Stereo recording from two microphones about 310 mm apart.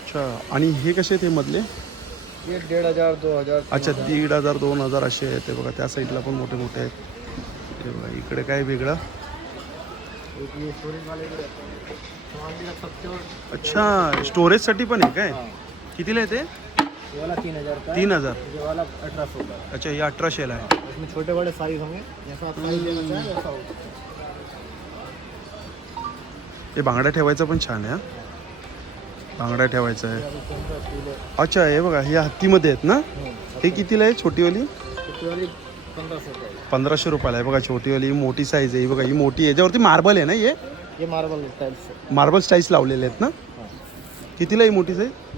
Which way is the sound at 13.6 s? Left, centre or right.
Centre.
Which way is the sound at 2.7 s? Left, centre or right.
Right.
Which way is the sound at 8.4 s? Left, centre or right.
Centre.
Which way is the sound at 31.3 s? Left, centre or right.
Centre.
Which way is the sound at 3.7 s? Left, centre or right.
Centre.